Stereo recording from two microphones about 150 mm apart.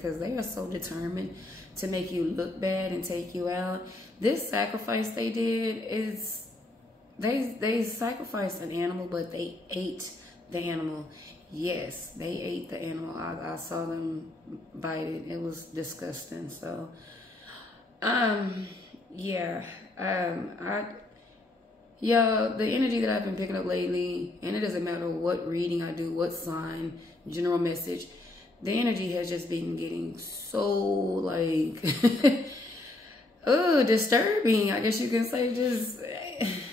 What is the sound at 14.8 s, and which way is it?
A woman's voice, 20° right (ahead or behind).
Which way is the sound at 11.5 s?
20° right (ahead or behind).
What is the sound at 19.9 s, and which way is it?
A man's voice, 20° right (ahead or behind).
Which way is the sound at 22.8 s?
20° right (ahead or behind).